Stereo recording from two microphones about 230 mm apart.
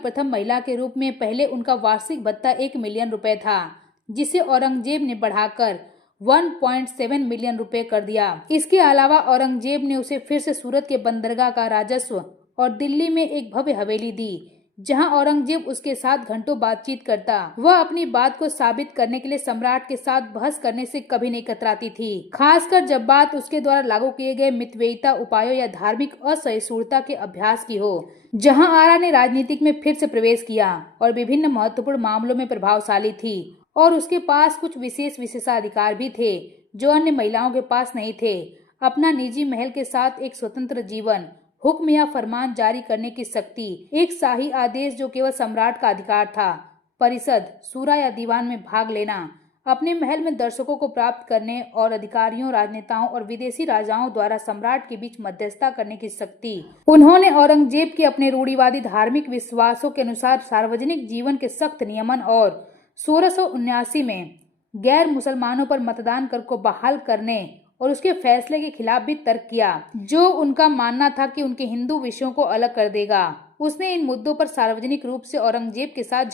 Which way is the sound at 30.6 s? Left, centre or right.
Centre.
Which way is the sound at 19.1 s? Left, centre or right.
Centre.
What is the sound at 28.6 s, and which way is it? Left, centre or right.
A woman's voice, centre.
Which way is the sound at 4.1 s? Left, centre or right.
Centre.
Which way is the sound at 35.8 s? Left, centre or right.
Centre.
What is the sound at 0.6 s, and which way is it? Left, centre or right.
A woman's voice, centre.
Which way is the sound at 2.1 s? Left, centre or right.
Centre.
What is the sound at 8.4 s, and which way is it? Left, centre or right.
A woman's voice, centre.